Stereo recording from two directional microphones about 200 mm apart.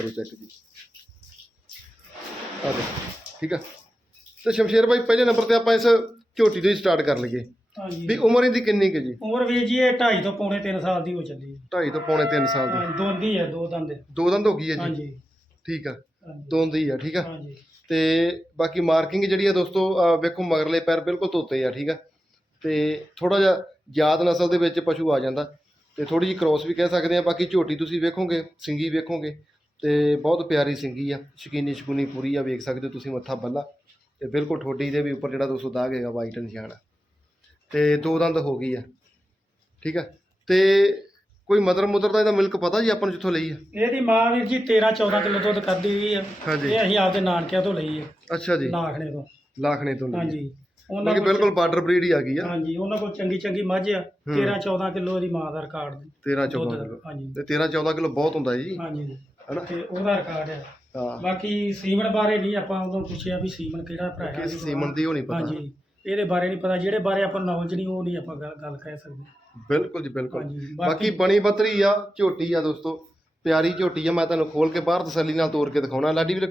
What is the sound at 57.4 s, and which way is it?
Speech, centre (ahead or behind).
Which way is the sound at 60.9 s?
5° left (ahead or behind).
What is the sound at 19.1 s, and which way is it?
Speech, centre (ahead or behind).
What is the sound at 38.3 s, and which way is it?
A man's voice, 5° left (ahead or behind).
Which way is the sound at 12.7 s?
5° right (ahead or behind).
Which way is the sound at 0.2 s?
5° right (ahead or behind).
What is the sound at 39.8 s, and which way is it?
A man's voice, 5° left (ahead or behind).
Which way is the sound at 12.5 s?
20° right (ahead or behind).